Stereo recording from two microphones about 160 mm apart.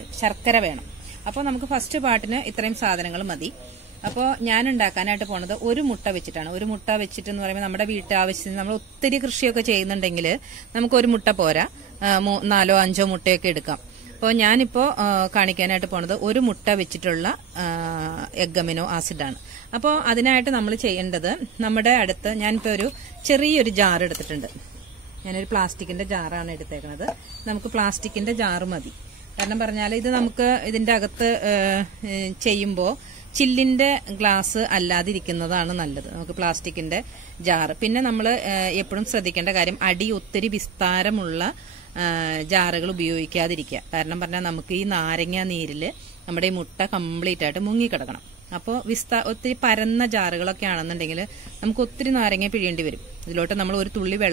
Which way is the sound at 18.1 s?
50° right (ahead or behind).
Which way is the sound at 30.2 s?
60° right (ahead or behind).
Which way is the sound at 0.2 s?
40° right (ahead or behind).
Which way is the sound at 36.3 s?
55° right (ahead or behind).